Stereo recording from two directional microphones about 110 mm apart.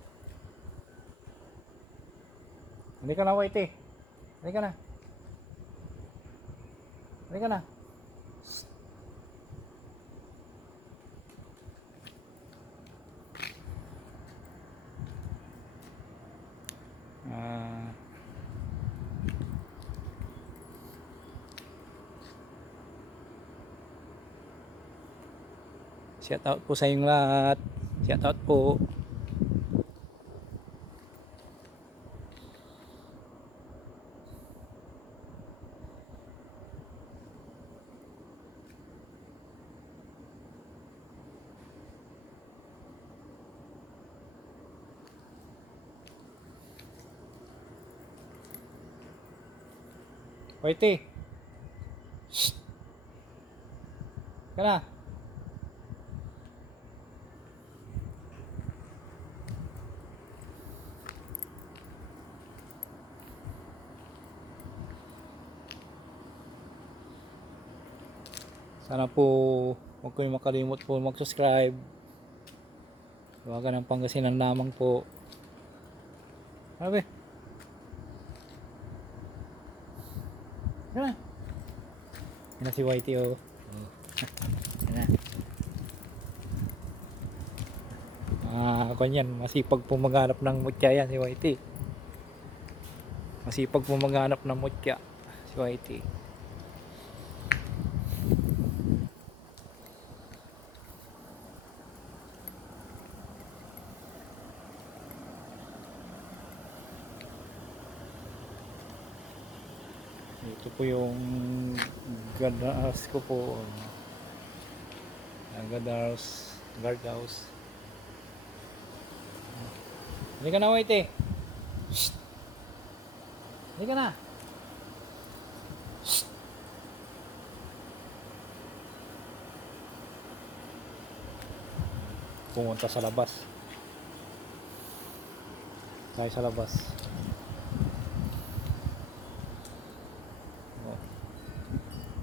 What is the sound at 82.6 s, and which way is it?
Speech, 80° right.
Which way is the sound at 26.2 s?
25° right (ahead or behind).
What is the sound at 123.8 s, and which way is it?
Speech, 55° right (ahead or behind).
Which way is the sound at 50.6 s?
55° right (ahead or behind).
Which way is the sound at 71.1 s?
55° right (ahead or behind).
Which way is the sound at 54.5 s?
60° right (ahead or behind).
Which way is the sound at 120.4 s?
70° right (ahead or behind).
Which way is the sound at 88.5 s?
55° right (ahead or behind).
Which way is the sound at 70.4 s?
40° right (ahead or behind).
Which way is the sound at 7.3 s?
25° right (ahead or behind).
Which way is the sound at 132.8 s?
75° right (ahead or behind).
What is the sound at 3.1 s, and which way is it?
Speech, 30° right (ahead or behind).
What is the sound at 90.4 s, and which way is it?
Speech, 20° right (ahead or behind).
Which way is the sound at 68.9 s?
60° right (ahead or behind).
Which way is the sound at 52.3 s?
50° right (ahead or behind).